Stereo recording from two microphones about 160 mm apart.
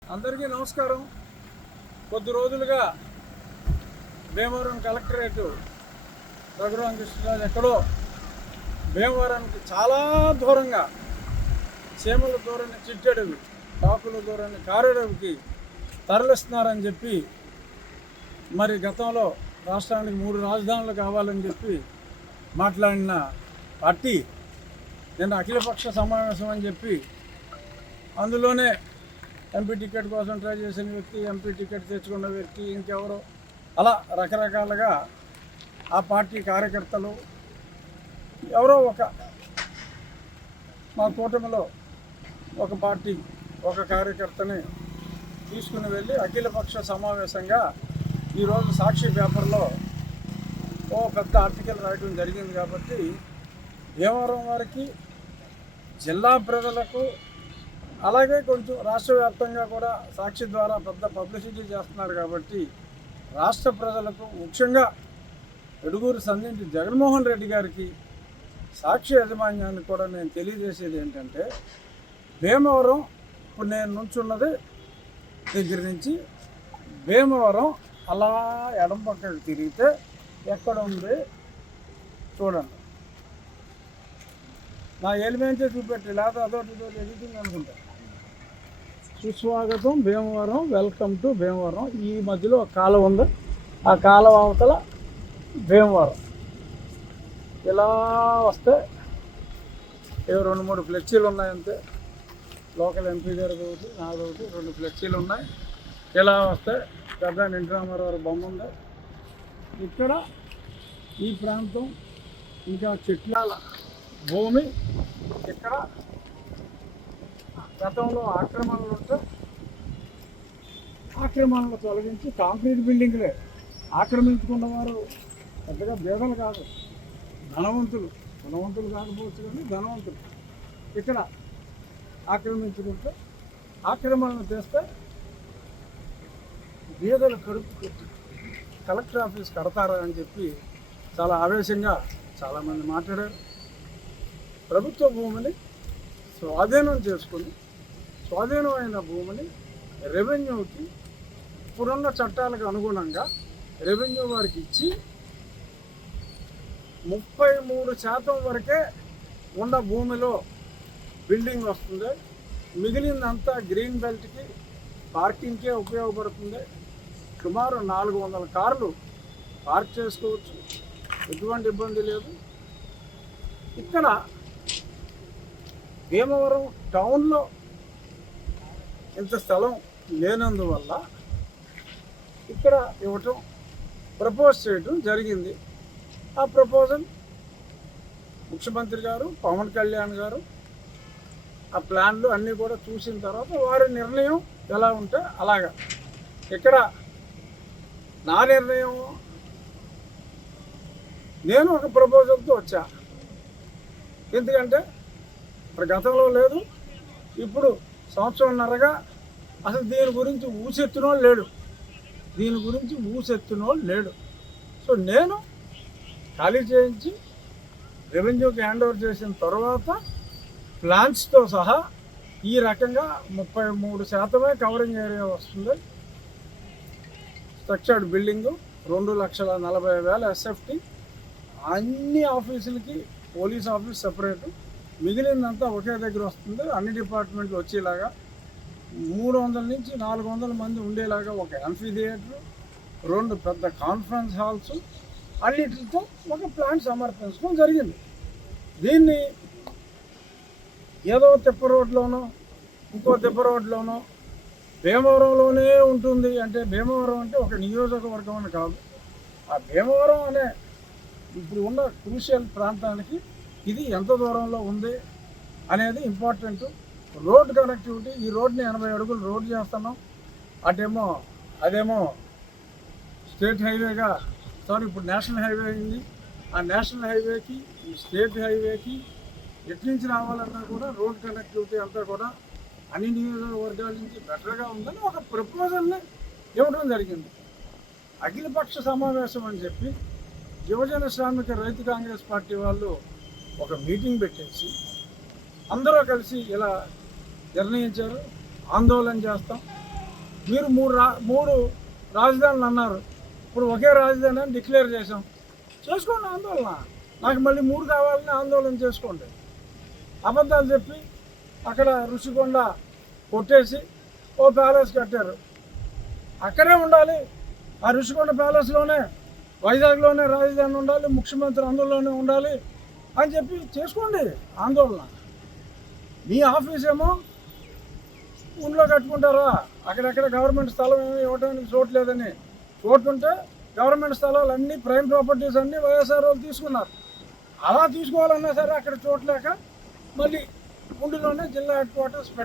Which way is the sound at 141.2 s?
Centre (ahead or behind).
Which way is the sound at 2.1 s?
25° right (ahead or behind).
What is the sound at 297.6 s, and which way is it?
Speech, centre (ahead or behind).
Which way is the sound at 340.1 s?
Centre (ahead or behind).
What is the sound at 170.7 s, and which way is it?
Chewing, 55° right (ahead or behind).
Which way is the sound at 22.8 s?
25° right (ahead or behind).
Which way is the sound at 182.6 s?
Centre (ahead or behind).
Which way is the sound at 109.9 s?
40° left (ahead or behind).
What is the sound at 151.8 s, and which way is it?
Speech, 5° right (ahead or behind).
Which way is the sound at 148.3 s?
15° right (ahead or behind).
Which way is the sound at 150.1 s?
5° right (ahead or behind).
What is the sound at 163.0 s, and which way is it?
Speech, centre (ahead or behind).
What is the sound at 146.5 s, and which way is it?
Speech, centre (ahead or behind).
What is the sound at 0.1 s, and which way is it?
A man's voice, 25° right (ahead or behind).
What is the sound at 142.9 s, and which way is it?
Speech, 10° right (ahead or behind).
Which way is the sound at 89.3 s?
Centre (ahead or behind).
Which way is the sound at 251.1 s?
5° right (ahead or behind).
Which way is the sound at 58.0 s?
30° right (ahead or behind).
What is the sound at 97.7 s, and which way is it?
Speech, centre (ahead or behind).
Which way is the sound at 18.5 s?
25° right (ahead or behind).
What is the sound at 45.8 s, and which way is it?
Speech, 25° right (ahead or behind).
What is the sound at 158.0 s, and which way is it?
Speech, 5° right (ahead or behind).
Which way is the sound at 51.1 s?
20° right (ahead or behind).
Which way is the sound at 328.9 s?
10° right (ahead or behind).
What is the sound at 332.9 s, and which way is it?
A man's voice, centre (ahead or behind).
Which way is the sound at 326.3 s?
Centre (ahead or behind).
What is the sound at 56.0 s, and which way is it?
Speech, 25° right (ahead or behind).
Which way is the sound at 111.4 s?
45° left (ahead or behind).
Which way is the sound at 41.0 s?
25° right (ahead or behind).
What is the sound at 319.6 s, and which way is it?
A man's voice, centre (ahead or behind).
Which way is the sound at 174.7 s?
55° right (ahead or behind).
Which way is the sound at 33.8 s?
30° right (ahead or behind).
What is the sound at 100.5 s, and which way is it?
Speech, 10° right (ahead or behind).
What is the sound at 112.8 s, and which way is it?
Speech, 45° left (ahead or behind).